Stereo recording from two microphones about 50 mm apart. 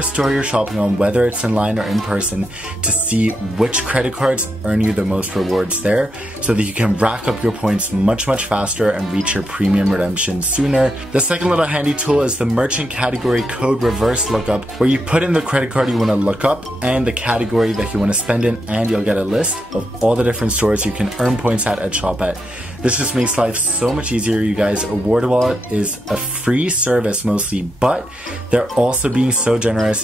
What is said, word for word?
store you're shopping on, whether it's online or in person, to see which credit cards earn you the most rewards there, so that you can rack up your points much much faster and reach your premium redemption sooner. The second little handy tool is the merchant category code reverse lookup, where you put in the credit card you want to look up and the category that you want to spend in, and you'll get a list of all the different stores you can earn points at and shop at. This just makes life so much easier, you guys. Award Wallet is a free service mostly, but they're also being so generous.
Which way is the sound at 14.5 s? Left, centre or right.
Centre.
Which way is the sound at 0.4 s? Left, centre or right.
Right.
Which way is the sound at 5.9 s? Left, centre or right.
Right.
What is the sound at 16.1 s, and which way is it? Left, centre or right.
Speech, right.